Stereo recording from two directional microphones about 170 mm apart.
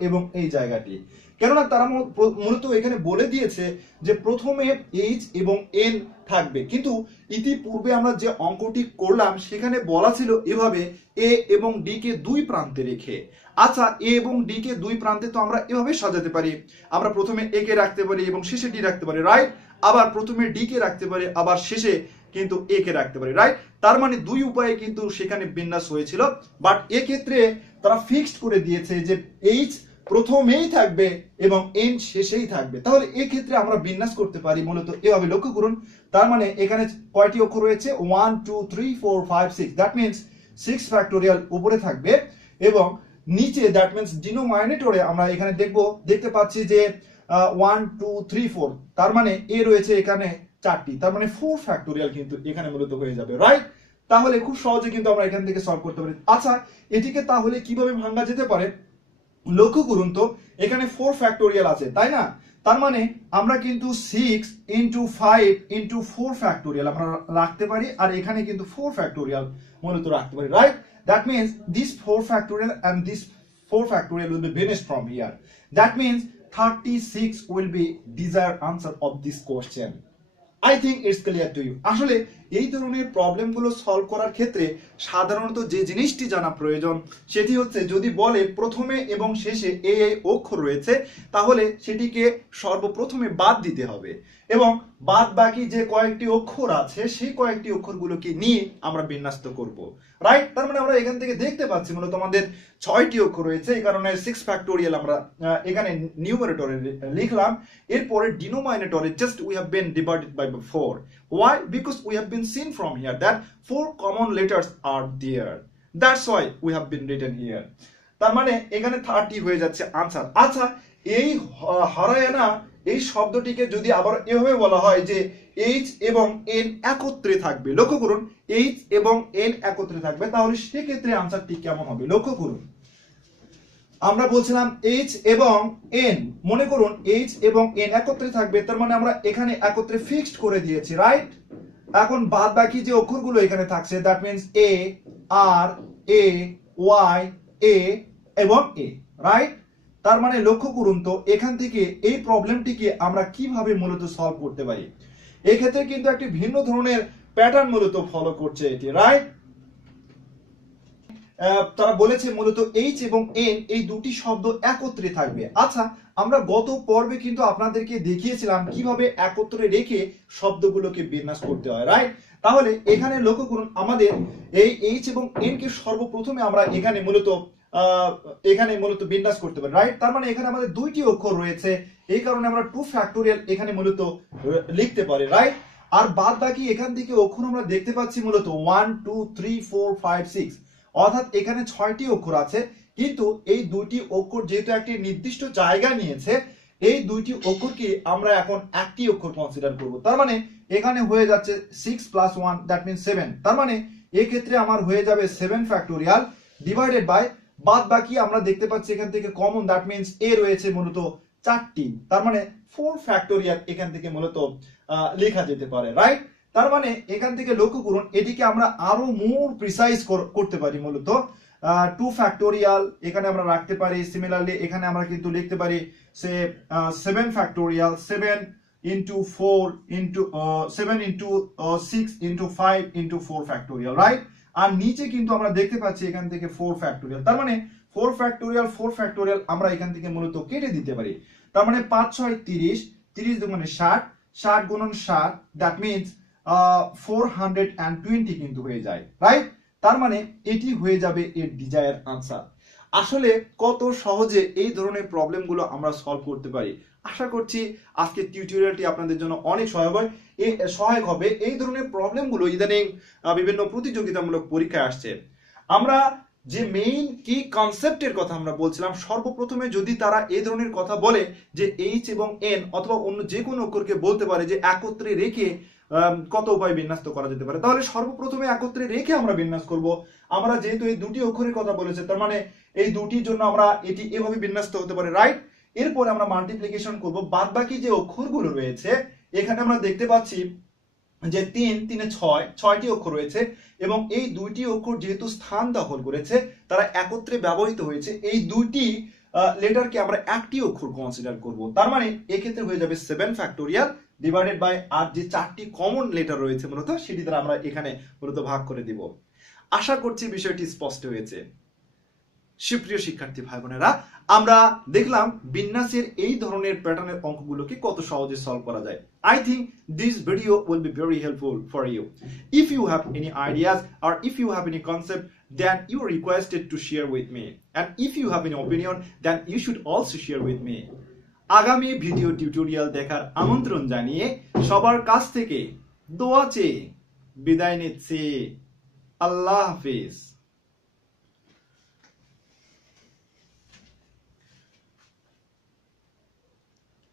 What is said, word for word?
এবং এই জায়গাটি, কেননা তারা মূলত এখানে বলে দিয়েছে যে প্রথমে এইচ এবং এন থাকবে, কিন্তু ইতিপূর্বে আমরা যে অঙ্কটি করলাম সেখানে বলা ছিল এভাবে এ এবং ডি কে দুই প্রান্তে রেখে। আচ্ছা, এ এবং ডি কে দুই প্রান্তে তো আমরা এভাবে সাজাতে পারি, আমরা প্রথমে এ কে রাখতে পারি এবং শেষে ডি রাখতে পারি, রাইট? আবার প্রথমে ডি কে রাখতে পারি, আবার শেষে কিন্তু এ কে রাখতে পারি, রাইট? তার মানে দুই উপায়ে কিন্তু সেখানে বিন্যাস হয়েছিল, বাট এক্ষেত্রে তারা ফিক্সড করে দিয়েছে যে এইচ প্রথমেই থাকবে এবং এন শেষেই থাকবে। তাহলে এই ক্ষেত্রে আমরা বিন্যাস করতে পারি মূলত এভাবে, লক্ষ্য করুন। তার মানে এখানে কয়টি অক্ষর রয়েছে? One two three four five six, that means six factorial উপরে থাকবে এবং নিচে দ্যাট মিনস ডিনোমিনেটরে আমরা এখানে দেখব দেখতে পাচ্ছি যে ওয়ান টু থ্রি ফোর, তার মানে এ রয়েছে এখানে চারটি, তার মানে ফোর ফ্যাক্টোরিয়াল কিন্তু এখানে মূলত হয়ে যাবে, রাইট? তাহলে খুব সহজে কিন্তু আমরা এখান থেকে সলভ করতে পারি। আচ্ছা, এটিকে তাহলে কিভাবে ভাঙা যেতে পারে? লক্ষ্য করুন তো, এখানে ফোর ফ্যাক্টোরিয়াল আছে, তাই না? তার মানে আমরা কিন্তু six into five into four factorial আমরা রাখতে পারি, আর এখানে কিন্তু ফোর ফ্যাক্টোরিয়াল মূলত রাখতে পারি, right? That means this four factorial and this four factorial will be banished from here. That means thirty-six will be desired answer of this question. I think it's clear to you. আসলে এই ধরনের প্রবলেমগুলো solve করার ক্ষেত্রে সাধারণত যে জিনিসটি জানা প্রয়োজন সেটি হচ্ছে, যদি বলে প্রথমে এবং শেষে এ এই অক্ষর রয়েছে তাহলে সেটিকে সর্বপ্রথমে বাদ দিতে হবে এবং বাদ বাকি যে কয়েকটি অক্ষর আছে সেই কয়েকটি অক্ষরগুলোকে নিয়ে আমরা বিন্যস্ত করব, রাইট? তার মানে আমরা এখান থেকে দেখতে পাচ্ছি মূলত আমাদের ছয়টি অক্ষর রয়েছে, এই কারণে সিক্স ফ্যাক্টোরিয়াল আমরা এখানে নিউমারেটরে লিখলাম। এরপরে ডিনোমিনেটরে just we have been divided by four. Why? Because we have been seen from here that four common letters are there. That's why we have been written here. তার মানে এখানে থার্টি হয়ে যাচ্ছে answer. আচ্ছা, এই হরায়না এই শব্দটিকে যদি আবার এভাবে বলা হয় যে এইচ এবং এন একত্রে থাকবে, লক্ষ্য করুন, এইচ এবং এন একত্রে থাকবে, তাহলে সেক্ষেত্রে আনসারটি কেমন হবে? লক্ষ্য করুন, আমরা বলছিলাম এইচ এবং এন, মনে করুন এইচ এবং এন একত্রে থাকবে, তার মানে আমরা এখানে একত্রে ফিক্সড করে দিয়েছি, রাইট? এখন বাদ বাকি যে অক্ষরগুলো এখানে থাকছে that means a, R, A, Y, এ এবং এ, রাইট? তার মানে লক্ষ্য করুন তো এখান থেকে এই প্রবলেমটিকে আমরা কিভাবে মূলত সলভ করতে পারি। এই ক্ষেত্রে কিন্তু একটি ভিন্ন ধরনের প্যাটার্ন মূলত ফলো করছে এটি, রাইট? তারা বলেছে মূলত এইচ এবং এন এই দুটি শব্দ একত্রে থাকবে। আচ্ছা, আমরা গত পর্বে কিন্তু আপনাদেরকে দেখিয়েছিলাম কিভাবে একত্রে রেখে শব্দগুলোকে বিন্যাস করতে হয়, রাইট? তাহলে এখানে লক্ষ্য করুন আমাদের এই এইচ এবং এন কে সর্বপ্রথমে আমরা এখানে মূলত এখানে মূলত বিন্যাস করতে পারি, রাইট? তার মানে এখানে আমাদের দুইটি অক্ষর রয়েছে, এই কারণে আমরা টু ফ্যাক্টোরিয়াল এখানে মূলত লিখতে পারি, রাইট? আর বাদ বাকি এখান থেকে অক্ষর আমরা দেখতে পাচ্ছি মূলত one two three four five six, অর্থাৎ এখানে ছয়টি অক্ষর আছে। কিন্তু এই দুইটি অক্ষর যেহেতু একটি নির্দিষ্ট জায়গা নিয়েছে, এই দুইটি অক্ষরকে আমরা এখন একটি অক্ষর কনসিডার করব। তার মানে এখানে হয়ে যাচ্ছে six plus one, that mean seven. তার মানে এই ক্ষেত্রে আমার হয়ে যাবে সেভেন ফ্যাক্টোরিয়াল ডিভাইডেড বাই, বাদ বাকি আমরা দেখতে পাচ্ছি এখান থেকে কমন, দ্যাট মিনস এ রয়েছে মূলত চারটি, তার মানে ফোর ফ্যাক্টোরিয়াল এখান থেকে মূলত লেখা যেতে পারে, রাইট? তার মানে এখান থেকে লক্ষ্য করুন, এটিকে আমরা আরো মোর প্রিসাইজ করতে পারি, মূলত টু ফ্যাক্টোরিয়াল এখানে আমরা রাখতে পারি। সিমিলারলি এখানে আমরা কিন্তু লিখতে পারি সে seven factorial, seven into four into seven into six into five into four factorial, right? আর নিচে কিন্তু আমরা দেখতে পাচ্ছি এখান থেকে ফোর ফ্যাক্টোরিয়াল, তার মানে ফোর ফ্যাক্টোরিয়াল ফোর ফ্যাক্টোরিয়াল আমরা এখান থেকে মূলত কেটে দিতে পারি। তার মানে পাঁচ ছয় তিরিশ, তিরিশ দুগুণে ষাট, ষাট গুণন ষাট, that means four hundred and twenty কিন্তু হয়ে যায়, রাইট? তার মানে এটি হয়ে যাবে এর ডিজায়ার আনসার। আসলে কত সহজে এই ধরনের প্রবলেমগুলো আমরা সলভ করতে পারি। আশা করছি আজকের টিউটোরিয়ালটি আপনাদের জন্য অনেক সহায়ক হয় সহায়ক হবে। এই ধরনের প্রবলেমগুলো ইদানিং বিভিন্ন প্রতিযোগিতামূলক পরীক্ষায় আসছে। আমরা যে মেইন কি কনসেপ্টের কথা আমরা বলছিলাম, সর্বপ্রথমে যদি তারা এই ধরনের কথা বলে যে এইচ এবং এন অথবা অন্য যে কোনো অক্ষরকে বলতে পারে যে একত্রে রেখে কত উপায় বিন্যস্ত করা যেতে পারে, তাহলে সর্বপ্রথমে একত্রে রেখে আমরা বিন্যাস করব। আমরা যেহেতু এই দুটি অক্ষরের কথা বলেছে, তার মানে এই দুটির জন্য আমরা এটি এভাবে বিন্যস্ত হতে পারে, রাইট? এরপরে আমরা মাল্টিপ্লিকেশন করব। বাদ বাকি যে অক্ষরগুলো রয়েছে এখানে আমরা দেখতে পাচ্ছি যে তিন তিনে ছয়, ছয়টি অক্ষর রয়েছে এবং এই দুইটি অক্ষর যেহেতু স্থান দখল করেছে তারা একত্রে ব্যবহৃত হয়েছে, এই দুইটি লেটারকে আমরা একটি অক্ষর কনসিডার করব। তার মানে এক্ষেত্রে হয়ে যাবে সেভেন ফ্যাক্টোরিয়াল ডিভাইডেড বাই, আর যে চারটি কমন লেটার রয়েছে মূলত সেটি দ্বারা আমরা এখানে মূলত ভাগ করে দিব। আশা করছি বিষয়টি স্পষ্ট হয়েছে। সুপ্রিয় শিক্ষার্থী ভাই বোনেরা, আমরা দেখলাম বিন্যাসের এই ধরনের প্যাটার্নের অঙ্কগুলোকে কত সহজে সলভ করা যায়। I think this video will be very helpful for you. If you have any ideas or if you have any concept, then you are requested to share with me. And if you have any opinion, then you should also share with me. আগামী video tutorial দেখার আমন্ত্রণ জানিয়ে সবার কাছ থেকে দোয়া চেয়ে বিদায় নিচ্ছি। আল্লাহ হাফেজ।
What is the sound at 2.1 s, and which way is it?
A man's voice, 30° right (ahead or behind).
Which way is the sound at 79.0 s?
25° right (ahead or behind).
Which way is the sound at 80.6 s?
30° right (ahead or behind).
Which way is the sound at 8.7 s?
10° right (ahead or behind).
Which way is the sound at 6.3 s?
30° right (ahead or behind).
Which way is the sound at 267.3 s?
Centre (ahead or behind).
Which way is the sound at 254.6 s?
10° right (ahead or behind).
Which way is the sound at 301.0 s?
Centre (ahead or behind).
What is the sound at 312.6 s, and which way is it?
Speech, centre (ahead or behind).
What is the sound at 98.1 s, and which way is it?
Speech, centre (ahead or behind).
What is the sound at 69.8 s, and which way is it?
A man's voice, 30° right (ahead or behind).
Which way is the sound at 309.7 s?
5° right (ahead or behind).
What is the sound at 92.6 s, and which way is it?
Speech, centre (ahead or behind).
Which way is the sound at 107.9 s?
5° right (ahead or behind).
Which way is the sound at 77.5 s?
10° right (ahead or behind).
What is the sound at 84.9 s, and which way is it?
Speech, 5° right (ahead or behind).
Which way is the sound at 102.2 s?
Centre (ahead or behind).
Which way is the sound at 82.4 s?
30° right (ahead or behind).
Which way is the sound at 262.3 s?
Centre (ahead or behind).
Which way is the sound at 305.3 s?
Centre (ahead or behind).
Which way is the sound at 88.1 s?
Centre (ahead or behind).